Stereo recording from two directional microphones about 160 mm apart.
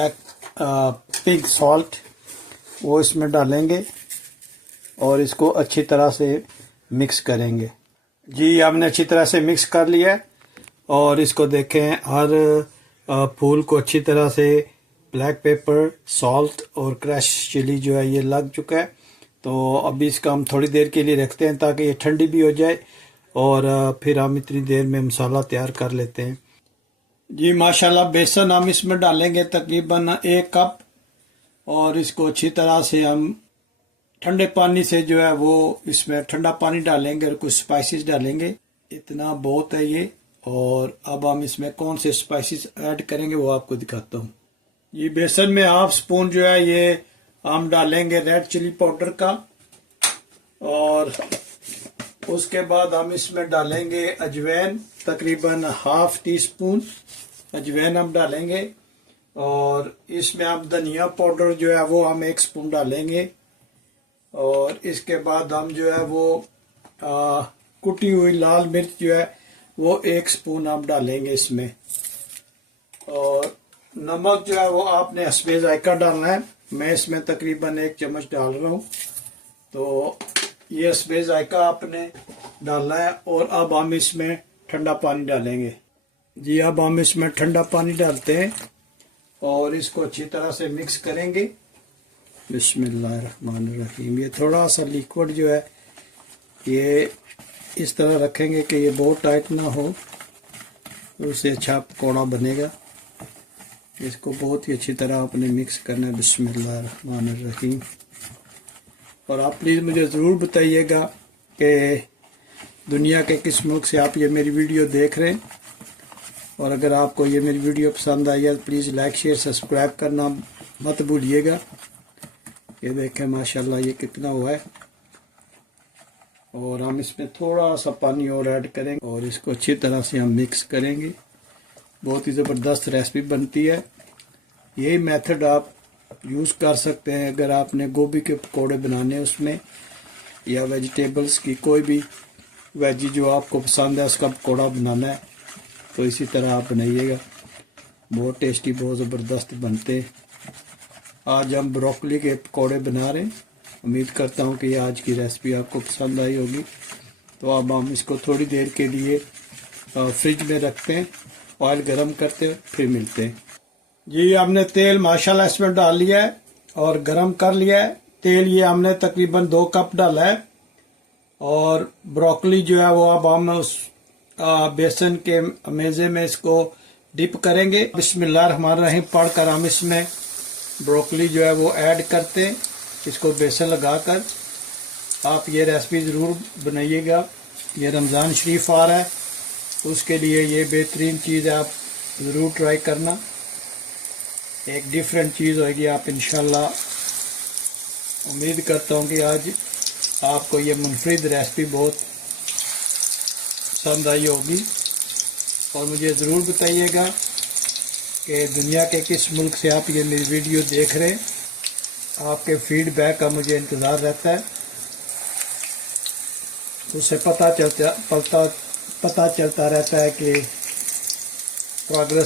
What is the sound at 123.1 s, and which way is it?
Speech, 75° left (ahead or behind).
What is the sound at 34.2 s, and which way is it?
Speech, 50° left (ahead or behind).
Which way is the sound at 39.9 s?
55° left (ahead or behind).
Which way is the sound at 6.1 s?
30° left (ahead or behind).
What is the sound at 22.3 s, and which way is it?
Speech, centre (ahead or behind).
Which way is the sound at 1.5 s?
25° left (ahead or behind).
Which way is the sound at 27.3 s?
50° left (ahead or behind).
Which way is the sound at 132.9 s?
65° left (ahead or behind).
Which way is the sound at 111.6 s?
70° left (ahead or behind).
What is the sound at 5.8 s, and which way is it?
Speech, 10° left (ahead or behind).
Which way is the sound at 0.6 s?
40° left (ahead or behind).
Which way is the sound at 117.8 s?
85° left.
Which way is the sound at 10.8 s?
Centre (ahead or behind).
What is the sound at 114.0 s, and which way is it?
Speech, 85° left.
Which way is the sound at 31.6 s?
55° left (ahead or behind).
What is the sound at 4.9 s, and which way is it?
Speech, 20° left (ahead or behind).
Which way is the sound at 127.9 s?
70° left (ahead or behind).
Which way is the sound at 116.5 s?
85° left.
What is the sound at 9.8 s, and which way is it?
Speech, 20° left (ahead or behind).